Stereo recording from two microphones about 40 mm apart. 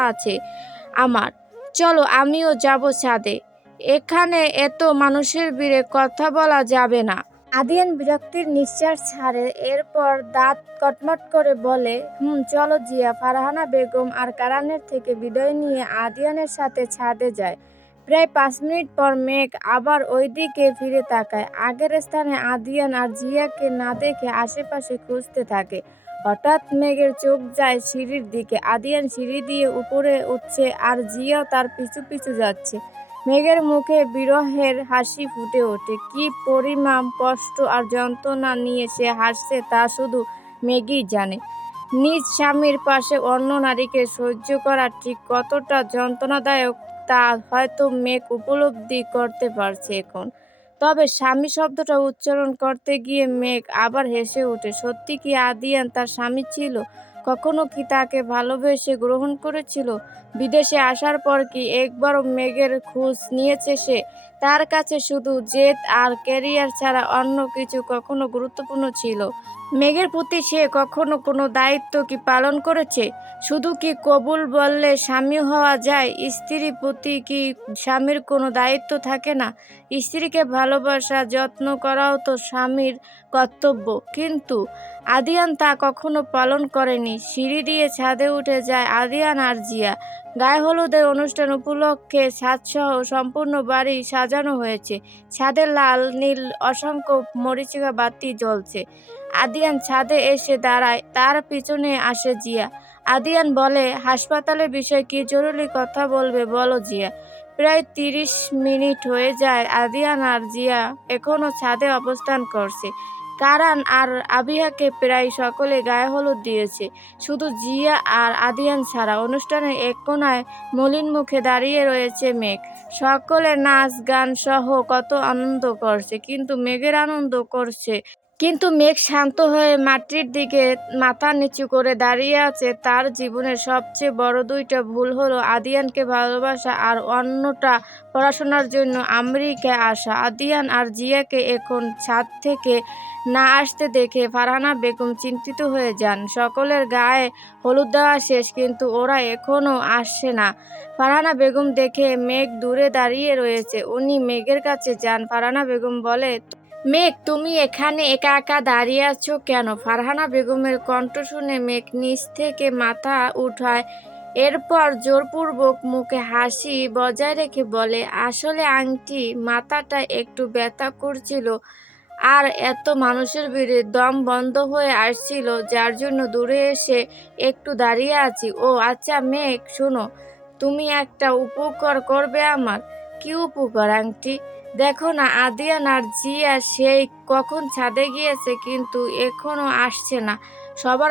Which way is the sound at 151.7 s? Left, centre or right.
Right.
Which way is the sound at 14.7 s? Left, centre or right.
Right.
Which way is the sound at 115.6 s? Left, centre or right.
Right.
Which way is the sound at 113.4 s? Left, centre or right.
Right.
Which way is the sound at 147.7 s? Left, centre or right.
Right.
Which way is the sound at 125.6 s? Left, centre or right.
Right.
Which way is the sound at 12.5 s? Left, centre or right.
Right.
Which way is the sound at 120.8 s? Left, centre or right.
Right.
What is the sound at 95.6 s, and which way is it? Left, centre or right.
A woman's voice, right.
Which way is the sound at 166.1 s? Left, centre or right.
Right.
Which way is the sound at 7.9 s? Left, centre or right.
Right.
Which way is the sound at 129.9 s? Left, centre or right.
Right.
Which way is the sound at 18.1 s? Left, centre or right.
Right.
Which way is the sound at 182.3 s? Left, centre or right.
Right.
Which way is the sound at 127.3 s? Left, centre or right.
Right.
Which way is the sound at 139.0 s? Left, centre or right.
Right.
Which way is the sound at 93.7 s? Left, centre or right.
Right.